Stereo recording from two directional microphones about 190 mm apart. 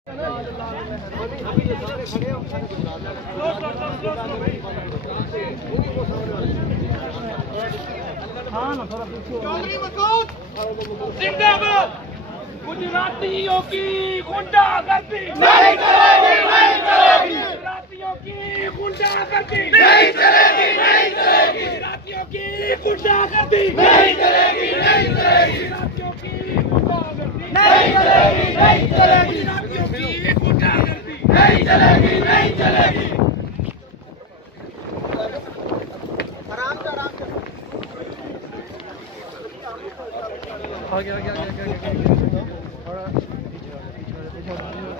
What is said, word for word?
चौधरी मसूद जिंदाबाद। गुजरातियों की गुंडागर्दी नहीं चलेगी, नहीं चलेगी। गुजरातियों की गुंडागर्दी नहीं चलेगी, नहीं चलेगी। गुजरातियों की गुंडागर्दी नहीं चलेगी, नहीं चलेगी। गुजरातियों की गुंडागर्दी नहीं चलेगी, नहीं चलेगी। गुजरातियों की गुंडागर्दी नहीं चलेगी, नहीं चलेगी। आराम से, आराम से। आगे आगे आगे आगे आगे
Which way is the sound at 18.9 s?
60° left (ahead or behind).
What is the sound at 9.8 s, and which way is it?
Speech, 20° left (ahead or behind).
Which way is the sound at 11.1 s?
Centre (ahead or behind).